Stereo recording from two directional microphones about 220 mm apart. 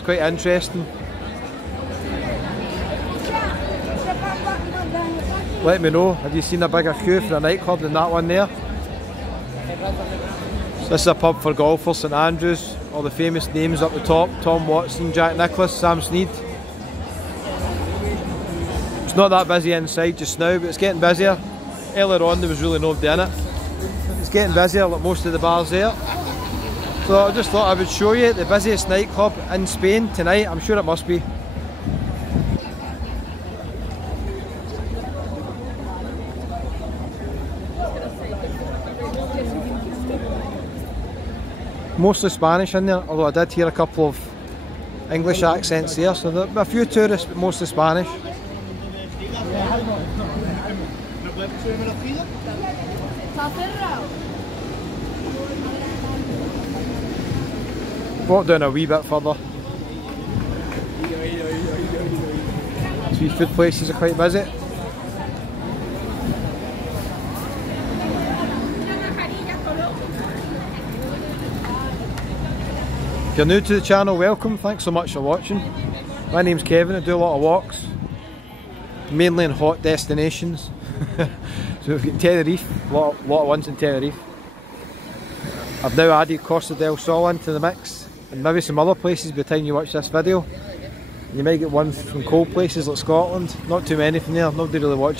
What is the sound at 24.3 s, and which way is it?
Speech, 15° right (ahead or behind).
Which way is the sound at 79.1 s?
Centre (ahead or behind).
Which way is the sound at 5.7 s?
5° right (ahead or behind).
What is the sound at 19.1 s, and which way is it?
Speech, 5° right (ahead or behind).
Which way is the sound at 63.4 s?
Centre (ahead or behind).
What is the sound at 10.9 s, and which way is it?
Speech, centre (ahead or behind).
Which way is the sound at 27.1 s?
5° right (ahead or behind).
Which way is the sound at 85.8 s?
5° right (ahead or behind).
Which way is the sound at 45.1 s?
Centre (ahead or behind).